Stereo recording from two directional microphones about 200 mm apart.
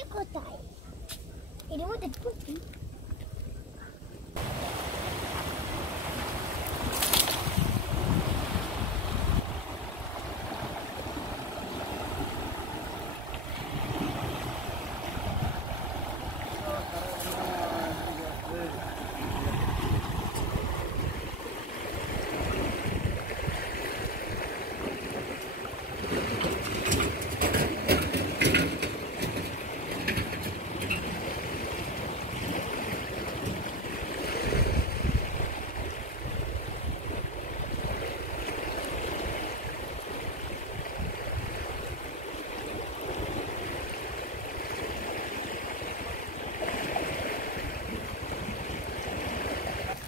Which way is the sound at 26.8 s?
40° right (ahead or behind).